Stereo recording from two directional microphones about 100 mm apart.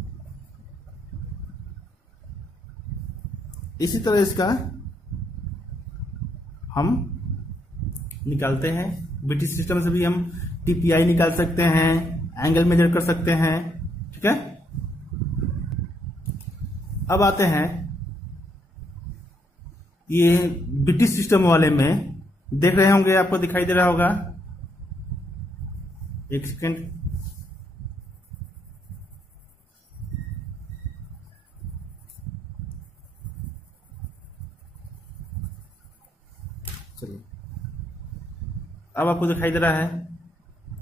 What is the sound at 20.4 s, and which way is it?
A man's voice, 30° left (ahead or behind).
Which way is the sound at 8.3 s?
25° left (ahead or behind).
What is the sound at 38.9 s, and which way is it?
A man's voice, 20° left (ahead or behind).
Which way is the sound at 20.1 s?
25° left (ahead or behind).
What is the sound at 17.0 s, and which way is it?
Speech, 30° left (ahead or behind).